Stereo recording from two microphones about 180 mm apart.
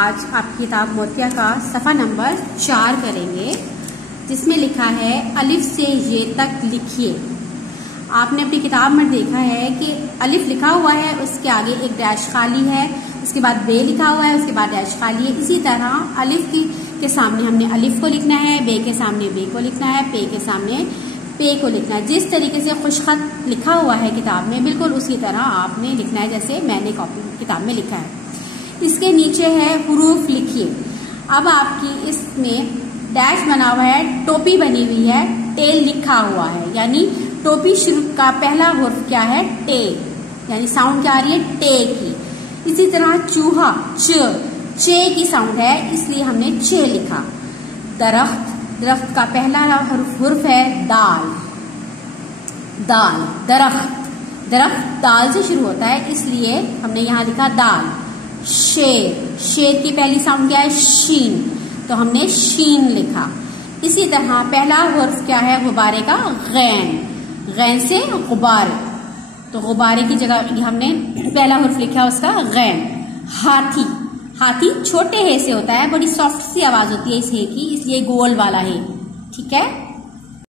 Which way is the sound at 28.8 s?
20° left (ahead or behind).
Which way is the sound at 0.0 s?
15° left (ahead or behind).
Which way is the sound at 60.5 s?
25° left (ahead or behind).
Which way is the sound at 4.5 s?
20° left (ahead or behind).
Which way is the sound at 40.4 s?
20° left (ahead or behind).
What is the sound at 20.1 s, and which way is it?
A woman's voice, 25° left (ahead or behind).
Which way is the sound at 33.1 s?
20° left (ahead or behind).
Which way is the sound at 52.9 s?
20° left (ahead or behind).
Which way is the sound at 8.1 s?
20° left (ahead or behind).